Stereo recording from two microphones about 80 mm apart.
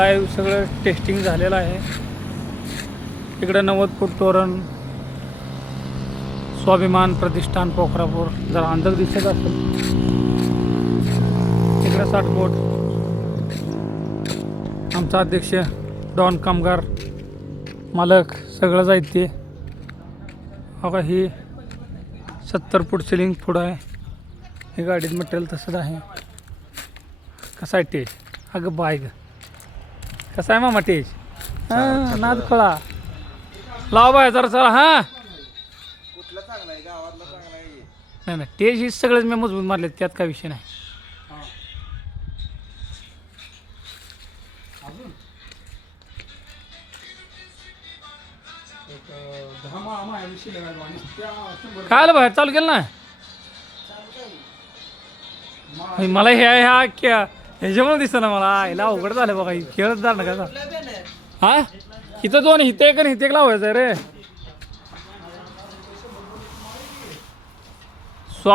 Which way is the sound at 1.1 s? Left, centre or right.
Centre.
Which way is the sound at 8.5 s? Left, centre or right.
Centre.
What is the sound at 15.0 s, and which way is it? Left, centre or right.
A man's voice, right.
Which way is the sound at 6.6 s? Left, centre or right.
Centre.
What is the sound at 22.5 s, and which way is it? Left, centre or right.
Speech, centre.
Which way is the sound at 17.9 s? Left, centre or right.
Right.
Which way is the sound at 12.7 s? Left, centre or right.
Left.